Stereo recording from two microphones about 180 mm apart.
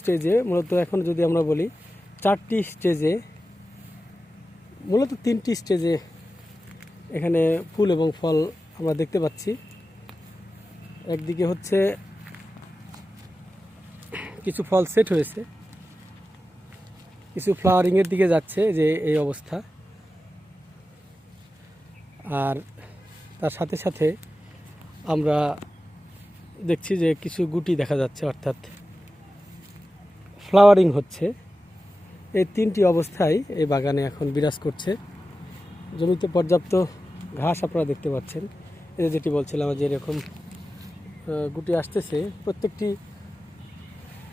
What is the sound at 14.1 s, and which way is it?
Speech, 5° right (ahead or behind).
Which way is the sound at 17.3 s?
10° right (ahead or behind).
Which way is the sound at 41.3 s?
5° left (ahead or behind).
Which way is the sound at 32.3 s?
15° left (ahead or behind).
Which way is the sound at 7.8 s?
25° left (ahead or behind).